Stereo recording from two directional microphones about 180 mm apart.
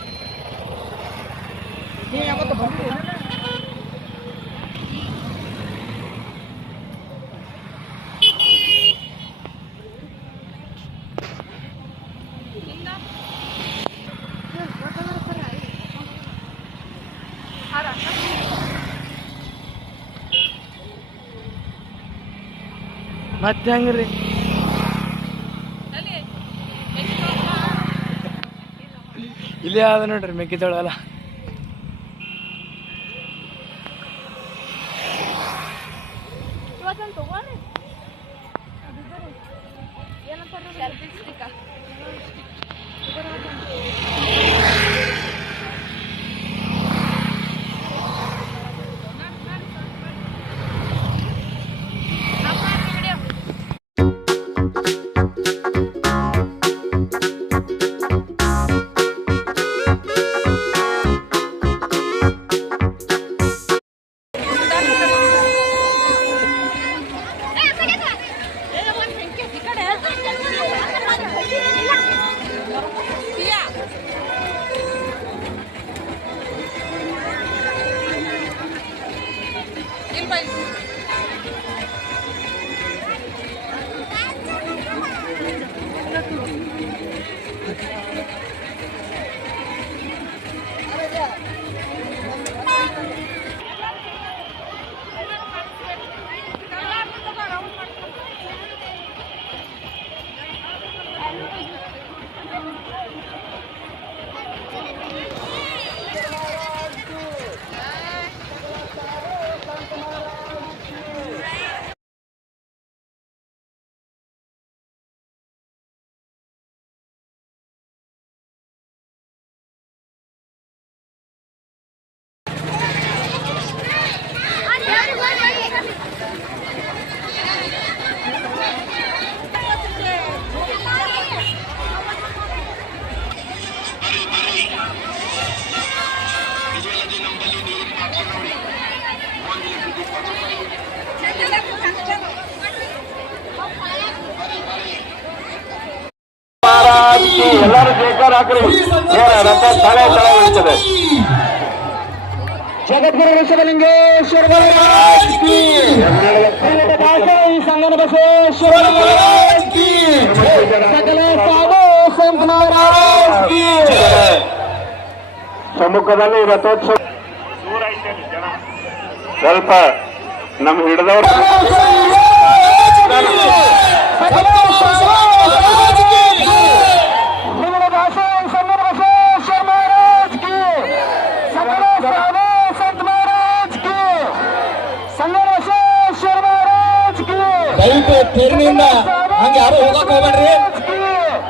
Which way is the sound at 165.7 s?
10° left (ahead or behind).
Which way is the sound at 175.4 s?
25° right (ahead or behind).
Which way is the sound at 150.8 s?
35° right (ahead or behind).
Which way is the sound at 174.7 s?
25° right (ahead or behind).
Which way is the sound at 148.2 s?
5° left (ahead or behind).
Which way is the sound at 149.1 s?
Centre (ahead or behind).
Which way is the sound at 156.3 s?
50° left (ahead or behind).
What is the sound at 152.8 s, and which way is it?
A man's voice, 50° left (ahead or behind).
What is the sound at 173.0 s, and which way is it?
Run, centre (ahead or behind).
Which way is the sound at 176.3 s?
30° right (ahead or behind).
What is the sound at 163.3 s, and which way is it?
Crowd, 15° left (ahead or behind).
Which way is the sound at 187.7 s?
30° right (ahead or behind).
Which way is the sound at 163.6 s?
15° left (ahead or behind).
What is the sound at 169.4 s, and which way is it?
A man's voice, 5° left (ahead or behind).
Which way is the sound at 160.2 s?
75° left (ahead or behind).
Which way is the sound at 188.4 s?
30° right (ahead or behind).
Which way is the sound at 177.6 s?
Centre (ahead or behind).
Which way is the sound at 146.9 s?
Centre (ahead or behind).